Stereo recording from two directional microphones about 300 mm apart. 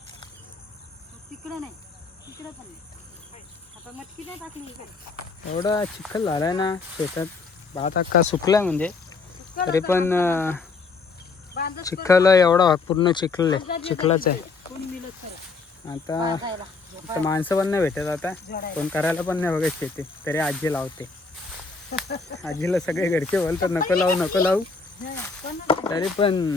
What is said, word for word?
तिकडे नाही, तिकडे पण नाही. आता मटकी नाही टाकली इकडे. एवढा चिखल झालाय ना शेतात, भात अख्खा सुकलाय म्हणजे. तरी पण चिखल एवढा पूर्ण चिखल चिखलाच आहे. आता आता माणसं पण नाही भेटत, आता कोण करायला पण नाही बघत शेती. तरी आजी लावते. आजीला सगळे घरचे बोलतात नको लावू नको लावू, तरी पण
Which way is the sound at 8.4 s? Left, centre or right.
Centre.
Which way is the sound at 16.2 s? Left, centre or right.
Centre.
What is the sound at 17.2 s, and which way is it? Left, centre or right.
Speech, centre.